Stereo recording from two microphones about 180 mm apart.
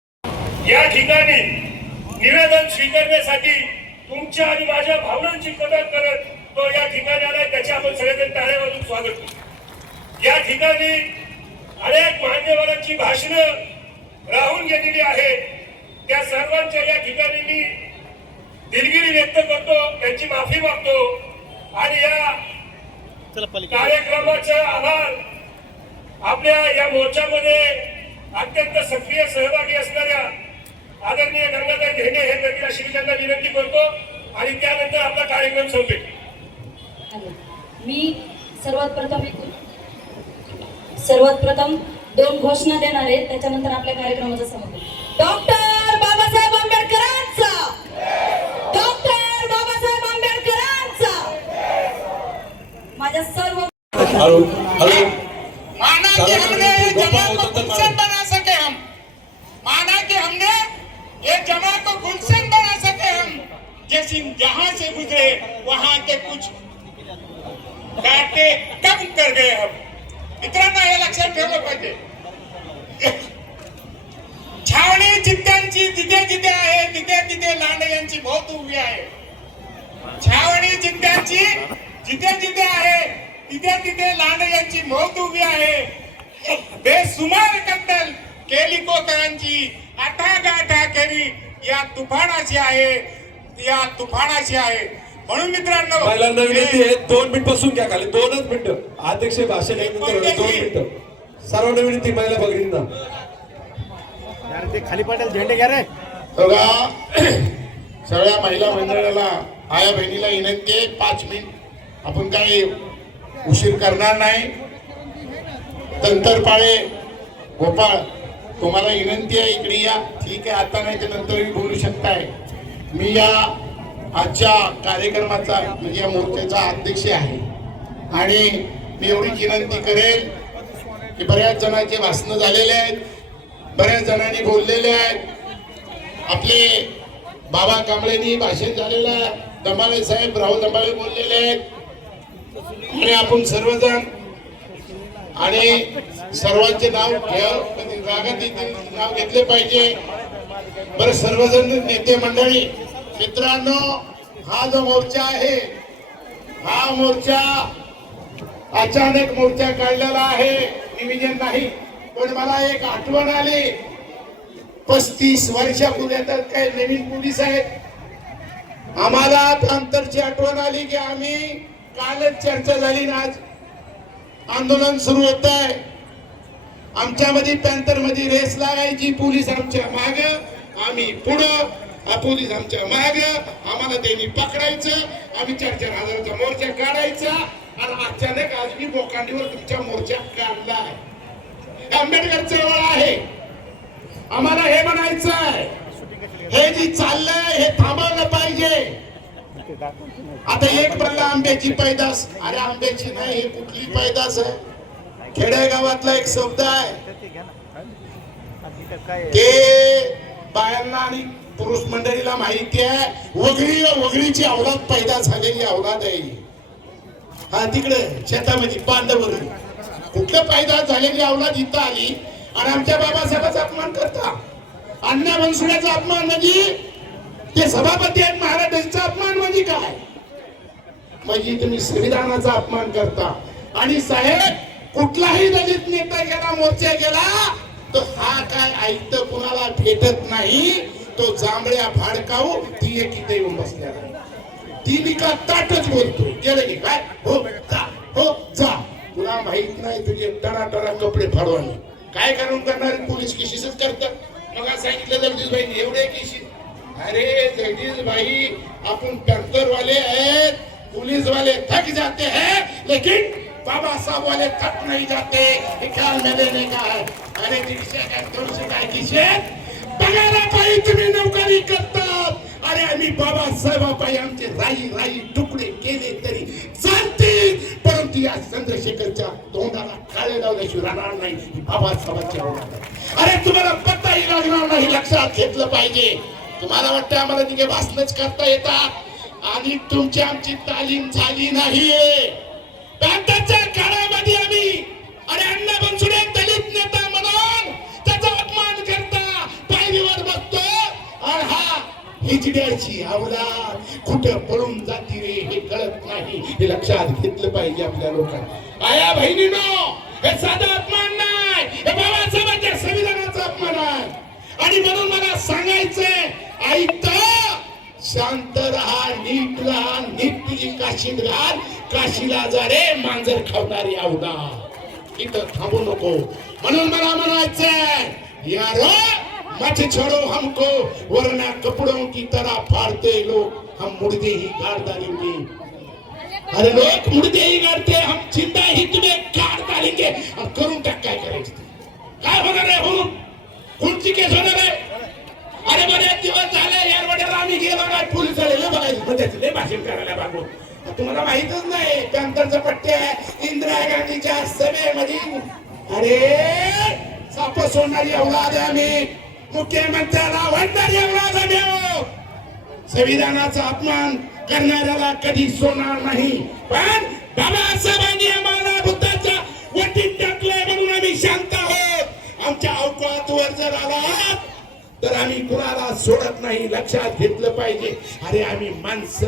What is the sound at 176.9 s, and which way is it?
Speech, 20° right (ahead or behind).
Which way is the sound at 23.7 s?
15° right (ahead or behind).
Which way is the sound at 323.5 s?
35° right (ahead or behind).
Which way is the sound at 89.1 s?
50° right (ahead or behind).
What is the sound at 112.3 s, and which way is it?
A man's voice, 15° right (ahead or behind).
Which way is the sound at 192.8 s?
90° right.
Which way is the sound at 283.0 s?
15° right (ahead or behind).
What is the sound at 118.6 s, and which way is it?
A man's voice, 10° right (ahead or behind).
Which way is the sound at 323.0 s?
10° right (ahead or behind).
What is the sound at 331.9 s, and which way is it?
Speech, 20° right (ahead or behind).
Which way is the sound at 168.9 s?
20° right (ahead or behind).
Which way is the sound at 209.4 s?
20° right (ahead or behind).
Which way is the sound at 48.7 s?
20° right (ahead or behind).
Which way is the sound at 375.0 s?
30° left (ahead or behind).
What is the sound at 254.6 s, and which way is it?
Speech, 55° left (ahead or behind).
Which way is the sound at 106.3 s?
15° right (ahead or behind).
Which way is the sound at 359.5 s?
20° right (ahead or behind).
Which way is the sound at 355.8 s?
20° right (ahead or behind).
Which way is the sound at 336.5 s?
20° right (ahead or behind).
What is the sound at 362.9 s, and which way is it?
A man's voice, 45° right (ahead or behind).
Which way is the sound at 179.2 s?
35° right (ahead or behind).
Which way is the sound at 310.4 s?
10° right (ahead or behind).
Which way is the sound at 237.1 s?
20° right (ahead or behind).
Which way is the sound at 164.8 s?
15° right (ahead or behind).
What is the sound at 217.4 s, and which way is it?
Speech, 20° right (ahead or behind).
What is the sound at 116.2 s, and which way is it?
A man's voice, 15° right (ahead or behind).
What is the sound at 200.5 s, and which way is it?
Music, 20° right (ahead or behind).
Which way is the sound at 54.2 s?
15° right (ahead or behind).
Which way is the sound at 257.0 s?
75° left (ahead or behind).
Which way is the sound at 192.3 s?
90° right.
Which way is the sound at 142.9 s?
10° right (ahead or behind).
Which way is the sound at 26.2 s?
15° right (ahead or behind).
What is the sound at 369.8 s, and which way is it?
Music, 40° left (ahead or behind).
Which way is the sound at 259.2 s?
35° left (ahead or behind).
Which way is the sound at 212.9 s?
15° right (ahead or behind).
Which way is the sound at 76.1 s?
20° right (ahead or behind).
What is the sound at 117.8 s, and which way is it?
A man's voice, 10° right (ahead or behind).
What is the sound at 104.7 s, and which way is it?
A man's voice, 20° left (ahead or behind).